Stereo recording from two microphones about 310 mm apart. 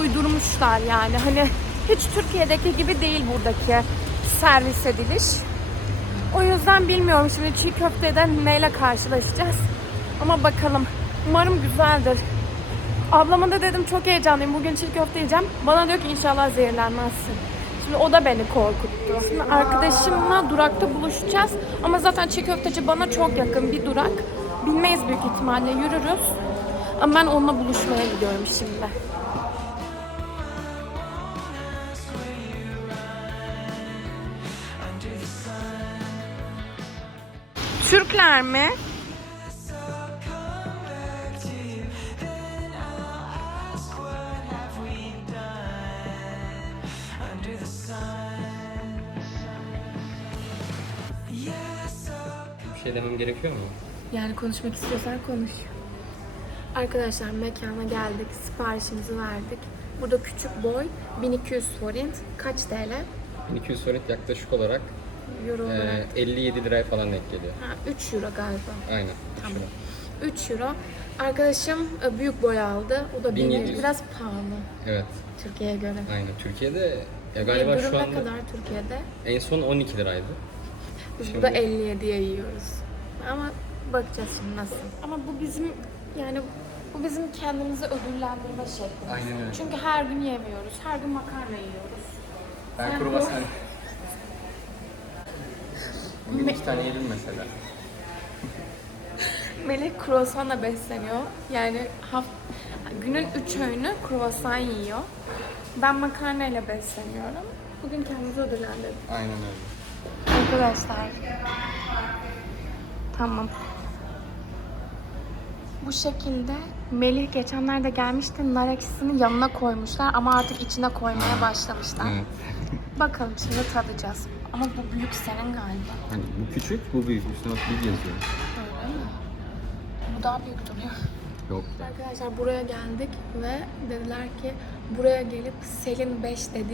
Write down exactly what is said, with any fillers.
uydurmuşlar yani. Hani hiç Türkiye'deki gibi değil buradaki servis ediliş. O yüzden bilmiyorum. Şimdi çiğ köfteden neyle karşılaşacağız. Ama bakalım. Umarım güzeldir. Ablama da dedim çok heyecanlıyım. Bugün çiğ köfte yiyeceğim. Bana diyor ki inşallah zehirlenmezsin. Şimdi o da beni korkuttu. Şimdi arkadaşımla durakta buluşacağız. Ama zaten çiğ köfteci bana çok yakın bir durak. Bilmeyiz büyük ihtimalle. Yürürüz. Ama ben onunla buluşmaya gidiyorum şimdi. Türkler mi? Bir şey demem gerekiyor mu? Yani konuşmak istiyorsan konuş. Arkadaşlar mekana geldik, siparişimizi verdik. Burada küçük boy bin iki yüz forint. Kaç T L? bin iki yüz forint yaklaşık olarak Euro olarak. E, elli yedi liraya falan denk geliyor. Ha, üç euro galiba. Aynen. Tamam. üç euro. Arkadaşım büyük boy aldı. O da bin yedi yüz. Biraz pahalı. Evet. Türkiye'ye göre. Aynen. Türkiye'de ya galiba şu anda ne kadar Türkiye'de? En son on iki liraydı. Biz şimdi burada elli yediye yiyoruz. Ama bakacağız şimdi nasıl. Ama bu bizim yani bu bizim kendimizi ödüllendirme şeklimiz. Aynen öyle. Çünkü her gün yemiyoruz. Her gün makarna yiyoruz. Ben kruvasan. Bugün iki tane yedim mesela. Melek kruvasanla besleniyor. Yani haft günün üç öğünü kruvasan yiyor. Ben makarnayla besleniyorum. Bugün kendimizi ödüllendirdik. Aynen öyle. Arkadaşlar. Tamam. Bu şekilde Melih geçenlerde gelmişti. Nar ekşisini yanına koymuşlar ama artık içine koymaya başlamışlar. Evet. Bakalım şimdi tadacağız. Ama bu büyük senin galiba. Hani bu küçük, bu büyük. Üstüne bir yazıyor. Öyle mi? Bu daha büyük duruyor. Yok. Arkadaşlar buraya geldik ve dediler ki buraya gelip Selin beş dedi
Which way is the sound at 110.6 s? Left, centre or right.
Centre.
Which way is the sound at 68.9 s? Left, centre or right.
Right.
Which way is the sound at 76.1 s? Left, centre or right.
Right.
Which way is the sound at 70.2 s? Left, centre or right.
Centre.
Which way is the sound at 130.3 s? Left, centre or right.
Centre.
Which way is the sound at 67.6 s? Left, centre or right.
Centre.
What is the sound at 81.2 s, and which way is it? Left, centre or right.
A woman's voice, centre.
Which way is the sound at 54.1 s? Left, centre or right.
Centre.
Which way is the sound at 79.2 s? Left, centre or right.
Right.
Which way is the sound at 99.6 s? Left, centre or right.
Centre.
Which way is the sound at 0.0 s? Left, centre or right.
Centre.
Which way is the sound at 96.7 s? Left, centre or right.
Centre.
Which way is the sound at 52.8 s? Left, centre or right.
Right.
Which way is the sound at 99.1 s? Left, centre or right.
Centre.